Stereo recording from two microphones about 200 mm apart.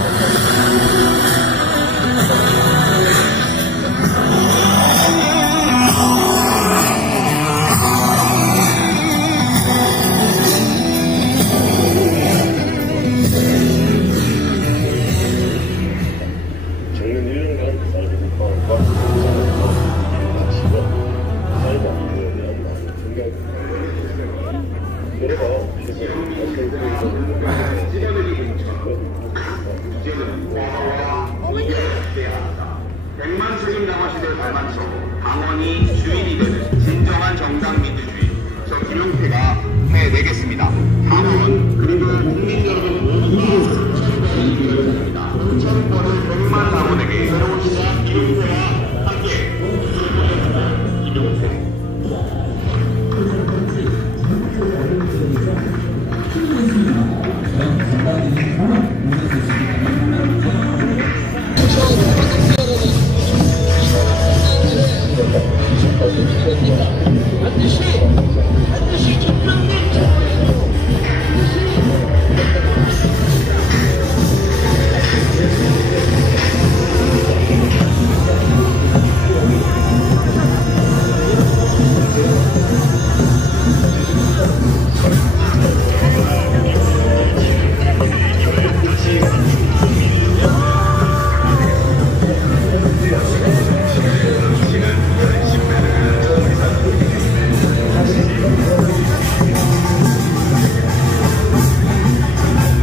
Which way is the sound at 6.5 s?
15° right (ahead or behind).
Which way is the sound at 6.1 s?
30° right (ahead or behind).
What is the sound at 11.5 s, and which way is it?
Music, 50° right (ahead or behind).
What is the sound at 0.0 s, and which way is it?
Music, 60° right (ahead or behind).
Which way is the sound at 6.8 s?
5° left (ahead or behind).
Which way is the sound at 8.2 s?
45° right (ahead or behind).